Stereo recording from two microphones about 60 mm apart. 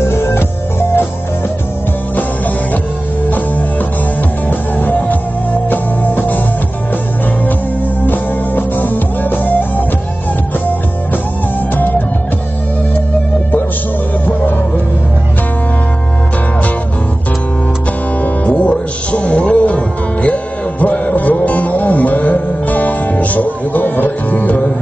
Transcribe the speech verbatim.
Che perdono me, so che dovrei dire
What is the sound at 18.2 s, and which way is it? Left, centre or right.
Music, left.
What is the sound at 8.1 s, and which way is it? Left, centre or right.
Music, left.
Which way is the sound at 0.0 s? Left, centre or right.
Left.